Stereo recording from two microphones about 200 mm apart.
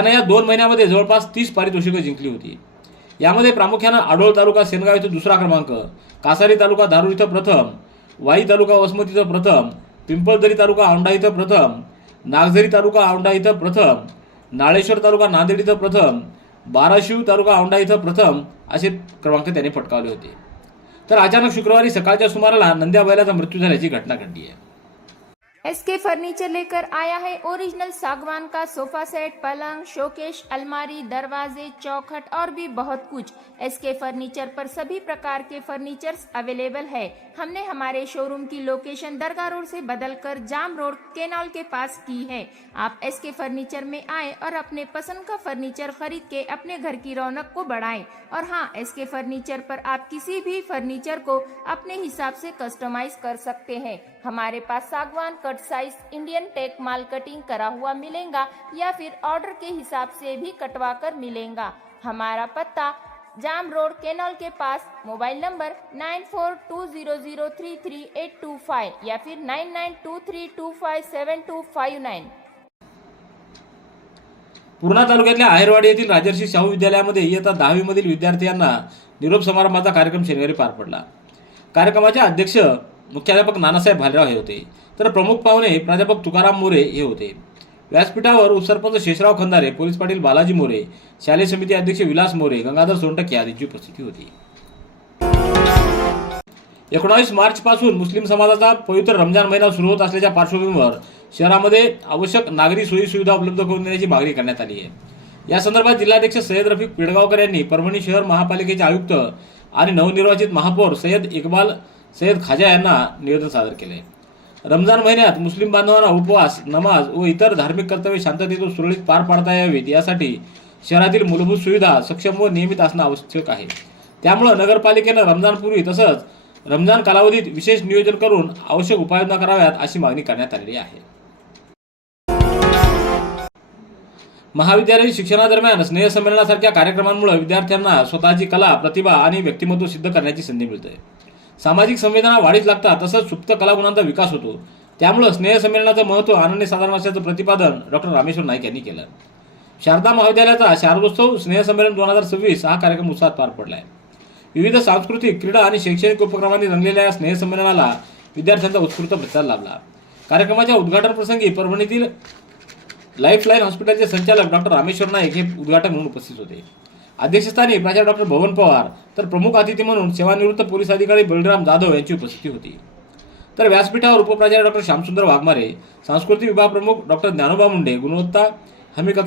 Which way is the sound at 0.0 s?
55° left (ahead or behind).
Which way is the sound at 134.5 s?
55° left (ahead or behind).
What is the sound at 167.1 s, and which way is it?
A man's voice, 55° left (ahead or behind).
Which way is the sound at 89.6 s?
55° left (ahead or behind).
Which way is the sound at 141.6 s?
50° left (ahead or behind).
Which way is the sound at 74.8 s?
55° left (ahead or behind).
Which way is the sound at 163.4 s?
55° left (ahead or behind).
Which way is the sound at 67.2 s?
Centre (ahead or behind).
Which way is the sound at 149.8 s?
55° left (ahead or behind).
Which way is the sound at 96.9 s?
50° left (ahead or behind).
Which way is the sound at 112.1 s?
50° left (ahead or behind).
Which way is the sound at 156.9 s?
55° left (ahead or behind).